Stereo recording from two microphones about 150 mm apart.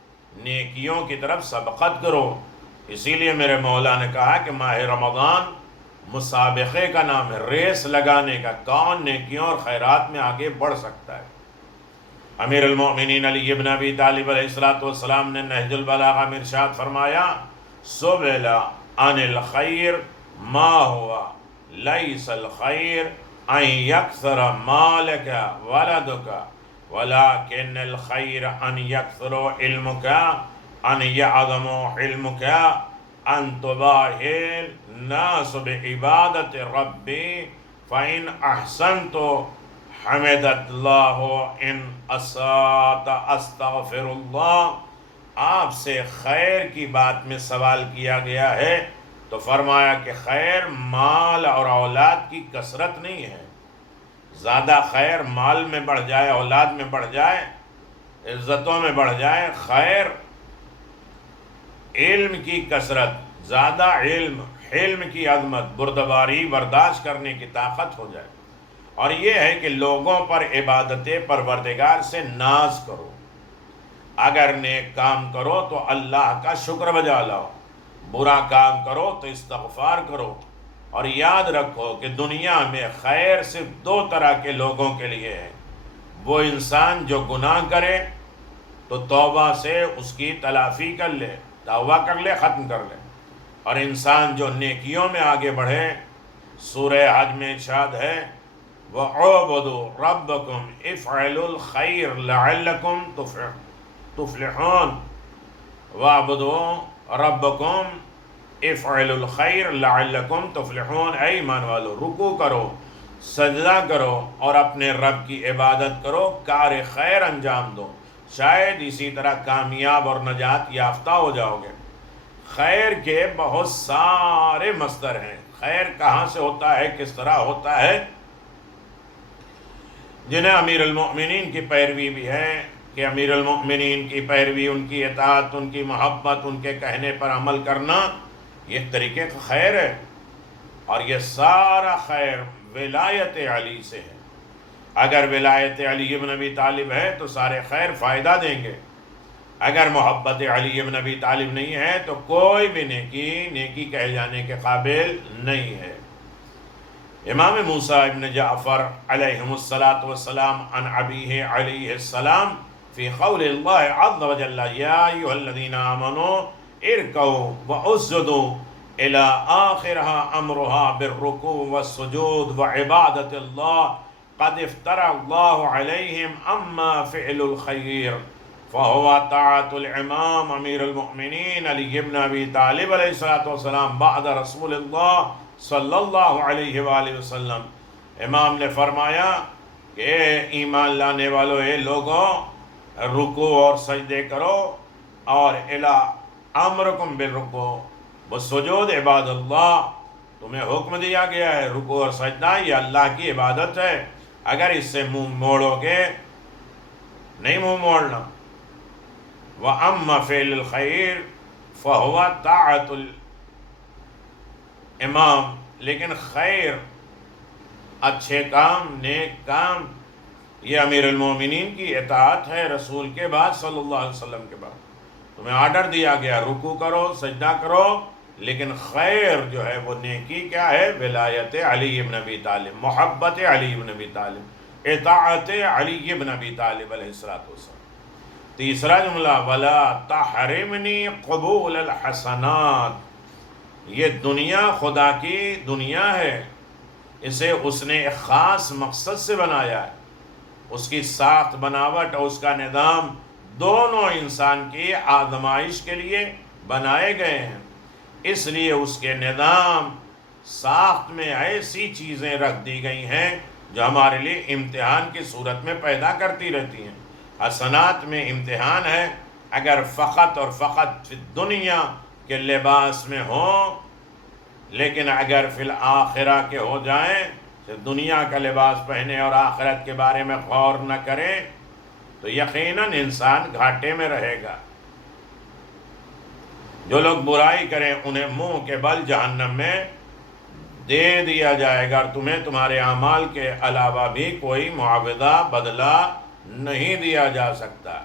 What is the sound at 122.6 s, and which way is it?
A man's voice, 5° left (ahead or behind).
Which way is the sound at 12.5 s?
Centre (ahead or behind).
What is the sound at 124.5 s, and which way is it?
A man's voice, centre (ahead or behind).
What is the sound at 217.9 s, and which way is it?
A man's voice, 5° left (ahead or behind).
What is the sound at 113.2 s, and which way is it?
A man's voice, 10° left (ahead or behind).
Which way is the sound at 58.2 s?
5° left (ahead or behind).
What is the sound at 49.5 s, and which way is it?
A man's voice, 5° left (ahead or behind).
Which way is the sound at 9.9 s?
5° left (ahead or behind).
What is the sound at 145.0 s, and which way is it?
A man's voice, 5° left (ahead or behind).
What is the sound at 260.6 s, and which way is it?
A man's voice, 5° left (ahead or behind).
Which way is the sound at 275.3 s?
5° left (ahead or behind).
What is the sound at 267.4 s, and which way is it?
A man's voice, 5° left (ahead or behind).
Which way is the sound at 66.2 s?
Centre (ahead or behind).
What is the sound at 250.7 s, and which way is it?
Speech, 5° left (ahead or behind).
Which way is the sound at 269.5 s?
5° left (ahead or behind).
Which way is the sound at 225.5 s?
5° left (ahead or behind).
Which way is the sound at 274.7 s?
Centre (ahead or behind).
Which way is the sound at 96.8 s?
5° left (ahead or behind).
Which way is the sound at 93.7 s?
5° left (ahead or behind).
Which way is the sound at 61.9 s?
5° left (ahead or behind).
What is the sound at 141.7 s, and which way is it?
A man's voice, 5° left (ahead or behind).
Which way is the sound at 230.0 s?
5° left (ahead or behind).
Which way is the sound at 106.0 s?
5° left (ahead or behind).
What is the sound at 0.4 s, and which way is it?
A man's voice, centre (ahead or behind).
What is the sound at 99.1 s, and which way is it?
A man's voice, 5° left (ahead or behind).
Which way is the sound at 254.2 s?
5° left (ahead or behind).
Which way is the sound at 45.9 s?
5° left (ahead or behind).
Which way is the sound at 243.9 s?
5° left (ahead or behind).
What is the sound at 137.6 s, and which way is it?
Speech, 5° left (ahead or behind).